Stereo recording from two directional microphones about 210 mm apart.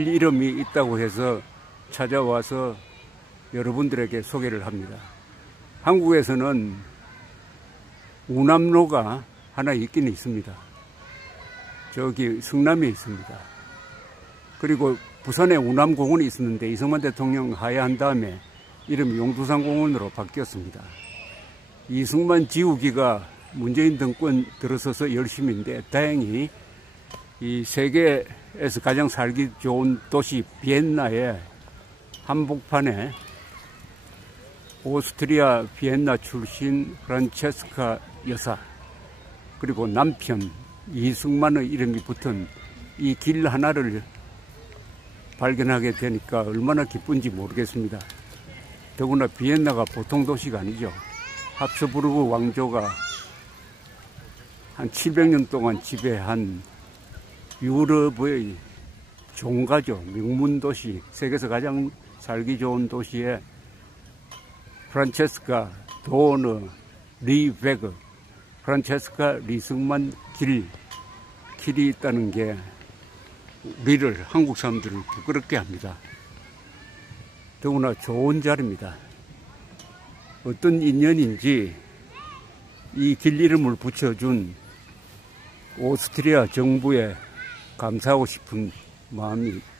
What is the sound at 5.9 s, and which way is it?
Speech, 10° right (ahead or behind).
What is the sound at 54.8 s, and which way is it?
Speech, 10° right (ahead or behind).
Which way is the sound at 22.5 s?
10° right (ahead or behind).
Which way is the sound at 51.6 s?
10° right (ahead or behind).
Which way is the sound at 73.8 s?
5° right (ahead or behind).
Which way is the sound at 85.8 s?
15° right (ahead or behind).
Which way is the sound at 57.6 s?
10° right (ahead or behind).